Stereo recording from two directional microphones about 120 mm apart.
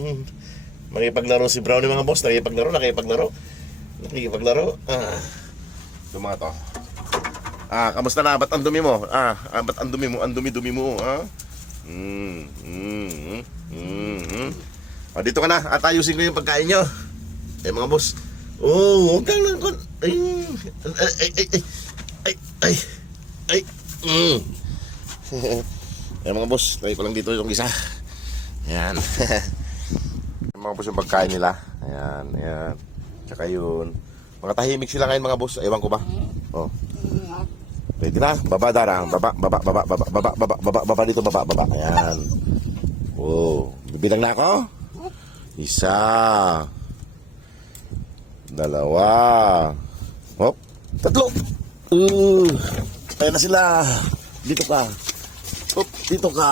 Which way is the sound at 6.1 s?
35° right (ahead or behind).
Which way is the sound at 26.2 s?
65° right (ahead or behind).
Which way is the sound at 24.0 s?
55° right (ahead or behind).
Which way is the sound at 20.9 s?
25° right (ahead or behind).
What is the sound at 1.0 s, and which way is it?
A man's voice, 20° right (ahead or behind).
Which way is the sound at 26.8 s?
55° right (ahead or behind).